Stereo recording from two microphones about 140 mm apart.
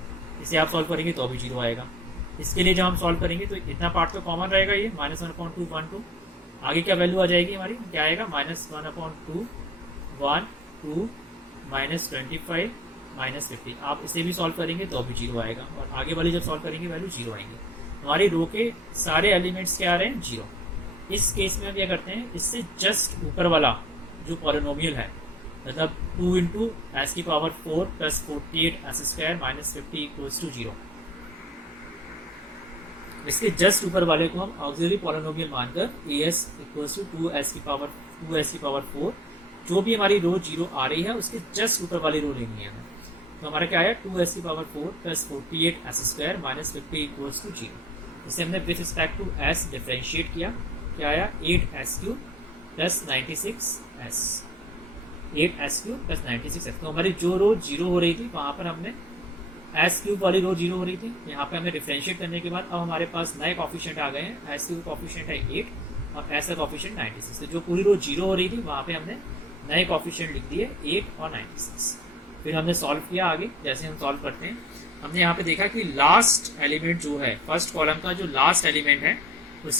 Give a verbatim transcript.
इसे आप सॉल्व करेंगे तो भी जीरो आएगा। इसके लिए जब हम सॉल्व करेंगे तो इतना पार्ट तो कॉमन रहेगा, ये minus one upon two one two, आगे क्या वैल्यू आ जाएगी हमारी, क्या आएगा minus one upon two one two minus twenty five minus fifty. आप इसे भी सॉल्व करेंगे तो भी जीरो आएगा, और आगे वाली जब सॉल्व करेंगे वैल्यू जीरो आएंगे। हमारी रो के सारे एलिमेंट्स क्या आ रहे हैं, जीरो। इस केस में हम क्या करते हैं, इससे जस्ट ऊपर वाला जो पॉलिनोमियल है, मतलब टू इंटू एस की power four plus forty eight S square minus fifty equals to zero, इसके जस्ट ऊपर वाले को हम ऑक्सिलरी पॉलिनोमियल मानकर A S equals to to S की पावर टू एस की पावर फोर, जो भी हमारी रो जीरो आ रही है उसके जस्ट ऊपर वाली रो लेनी है हमें। तो हमारा क्या आया, टू एस की power four plus forty eight S square minus fifty equals to zero. इसे हमने with respect to S differentiate किया, क्या आया eight S Q plus ninety six S, eight S Q plus ninety six S. तो हमारी जो रो zero हो रही थी वहाँ पर हमने एस क्यूब वाली रो जीरो हो रही थी, यहाँ पे हमें डिफरेंशिएट करने के बाद अब हमारे पास नए कॉफिशिएंट आ गए हैं, एस क्यूब कॉफिशिएंट है एट और एस का कॉफिशिएंट नाइन्टी सिक्स। तो जो पूरी रो जीरो हो रही थी वहाँ पे हमने नए कॉफिशिएंट लिख दिए एट और नाइन्टी सिक्स। फिर हमने सॉल्व किया आगे, जैसे हम सॉल्व करते हैं हमने यहाँ पे देखा कि लास्ट एलिमेंट जो है, फर्स्ट कॉलम का जो लास्ट एलिमेंट है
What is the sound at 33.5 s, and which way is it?
Speech, 15° right (ahead or behind).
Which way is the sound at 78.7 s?
25° right (ahead or behind).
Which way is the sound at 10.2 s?
15° right (ahead or behind).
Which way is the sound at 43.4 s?
15° right (ahead or behind).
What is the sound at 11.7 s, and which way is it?
Speech, 15° right (ahead or behind).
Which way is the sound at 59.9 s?
10° right (ahead or behind).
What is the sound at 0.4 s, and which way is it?
Speech, 15° right (ahead or behind).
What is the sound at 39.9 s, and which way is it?
Speech, 15° right (ahead or behind).